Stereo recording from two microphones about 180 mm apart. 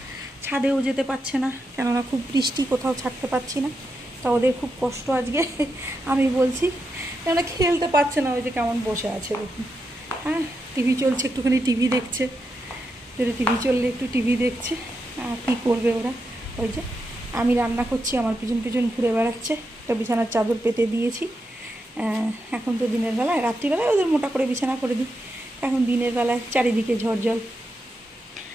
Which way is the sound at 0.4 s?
5° right (ahead or behind).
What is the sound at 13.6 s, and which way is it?
Speech, 15° right (ahead or behind).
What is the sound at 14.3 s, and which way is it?
Speech, 10° right (ahead or behind).